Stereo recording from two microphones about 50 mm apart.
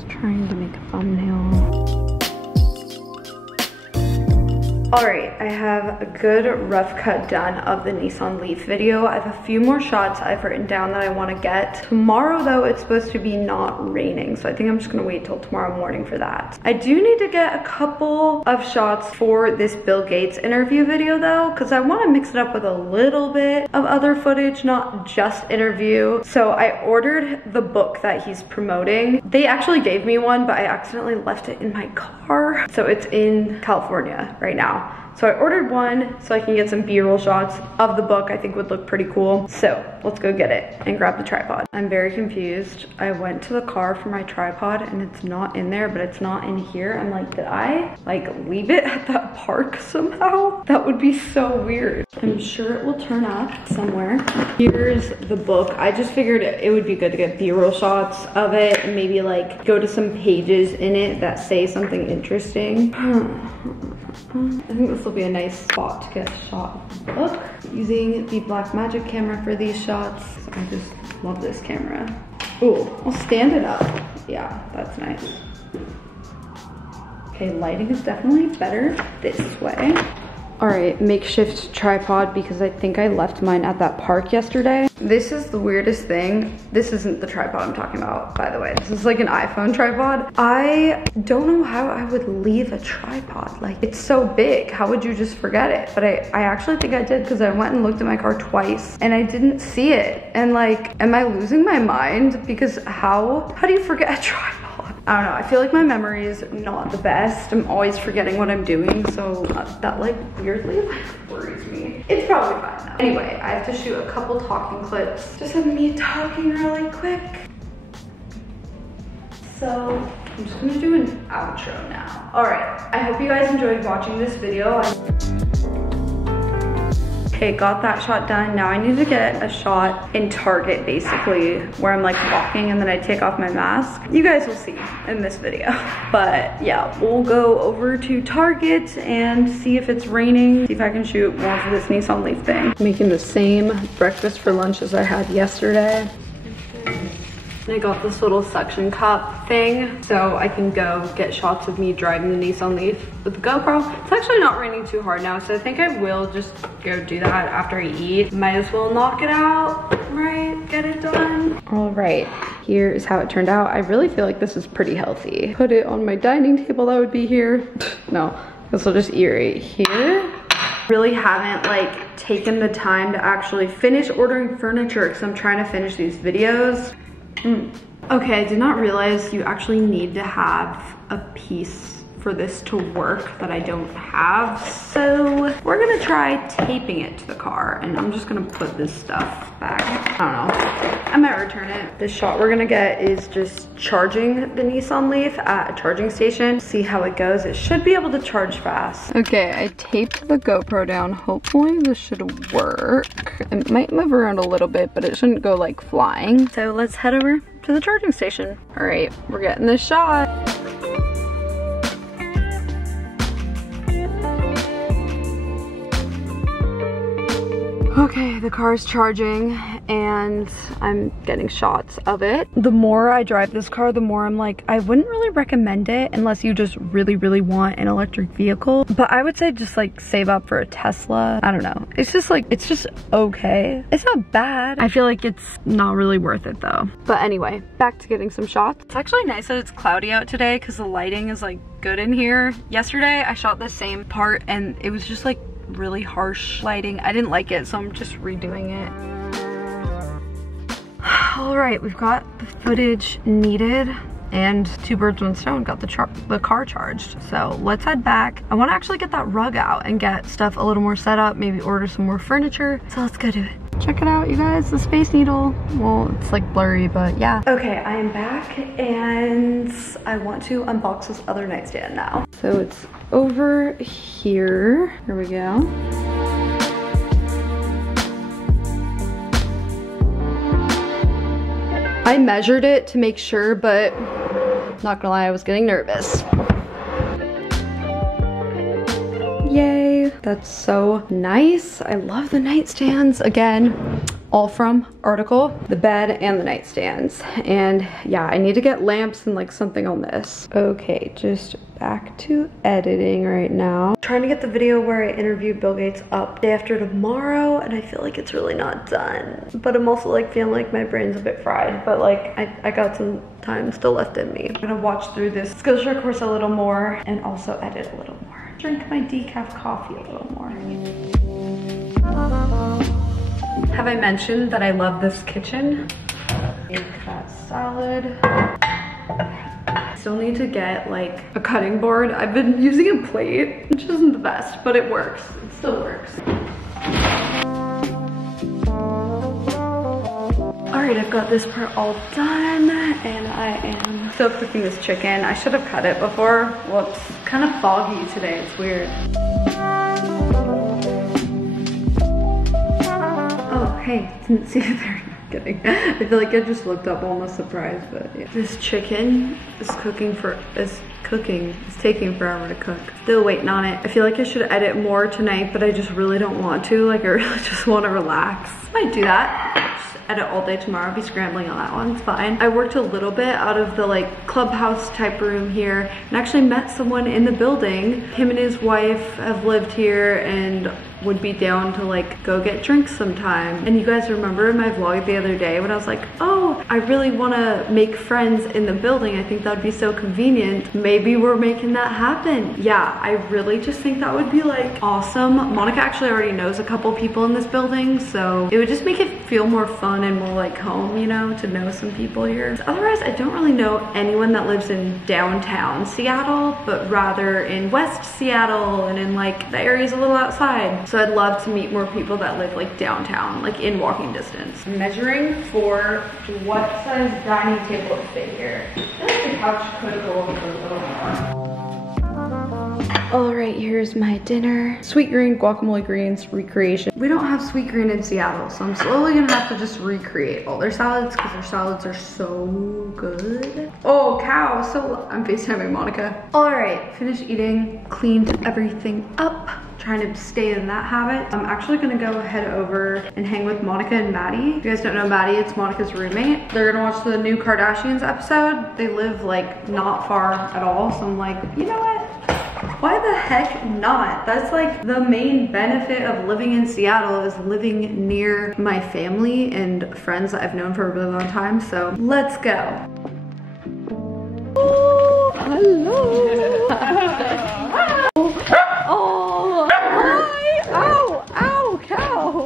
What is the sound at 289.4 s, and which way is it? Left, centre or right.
Music, centre.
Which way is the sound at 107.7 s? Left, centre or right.
Left.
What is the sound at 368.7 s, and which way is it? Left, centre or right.
Speech, left.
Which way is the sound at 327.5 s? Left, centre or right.
Left.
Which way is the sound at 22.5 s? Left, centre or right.
Left.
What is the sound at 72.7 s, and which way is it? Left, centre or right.
A woman's voice, centre.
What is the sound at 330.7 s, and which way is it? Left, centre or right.
Speech, centre.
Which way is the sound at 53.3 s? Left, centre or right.
Left.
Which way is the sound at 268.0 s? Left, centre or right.
Left.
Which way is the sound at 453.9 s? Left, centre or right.
Centre.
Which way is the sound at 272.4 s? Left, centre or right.
Centre.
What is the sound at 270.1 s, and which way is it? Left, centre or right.
A woman's voice, centre.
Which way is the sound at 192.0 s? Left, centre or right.
Centre.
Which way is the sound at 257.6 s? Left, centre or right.
Left.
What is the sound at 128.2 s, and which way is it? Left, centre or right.
Speech, centre.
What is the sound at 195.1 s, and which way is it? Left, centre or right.
A woman's voice, centre.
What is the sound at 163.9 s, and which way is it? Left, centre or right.
Speech, centre.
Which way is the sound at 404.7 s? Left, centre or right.
Left.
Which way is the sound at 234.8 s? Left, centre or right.
Right.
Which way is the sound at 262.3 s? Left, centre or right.
Left.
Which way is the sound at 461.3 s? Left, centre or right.
Centre.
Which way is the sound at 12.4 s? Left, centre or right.
Left.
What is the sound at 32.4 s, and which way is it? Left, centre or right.
A woman's voice, left.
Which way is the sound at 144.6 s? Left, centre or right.
Centre.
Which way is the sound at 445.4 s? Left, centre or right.
Left.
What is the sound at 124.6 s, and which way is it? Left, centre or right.
Music, centre.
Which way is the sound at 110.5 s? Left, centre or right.
Centre.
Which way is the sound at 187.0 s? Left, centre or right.
Centre.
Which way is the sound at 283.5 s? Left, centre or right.
Centre.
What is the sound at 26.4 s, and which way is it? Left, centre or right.
Speech, centre.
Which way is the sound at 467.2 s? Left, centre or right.
Left.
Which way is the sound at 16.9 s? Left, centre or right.
Left.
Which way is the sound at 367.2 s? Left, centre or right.
Left.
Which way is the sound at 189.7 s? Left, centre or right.
Left.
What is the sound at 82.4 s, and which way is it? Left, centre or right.
A woman's voice, centre.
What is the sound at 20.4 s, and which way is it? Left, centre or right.
Speech, left.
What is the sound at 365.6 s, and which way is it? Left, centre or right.
Speech, left.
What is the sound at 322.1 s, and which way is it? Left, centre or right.
Music, centre.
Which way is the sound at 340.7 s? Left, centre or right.
Left.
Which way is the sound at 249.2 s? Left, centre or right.
Centre.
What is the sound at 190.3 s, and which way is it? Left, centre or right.
Speech, left.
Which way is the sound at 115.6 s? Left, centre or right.
Centre.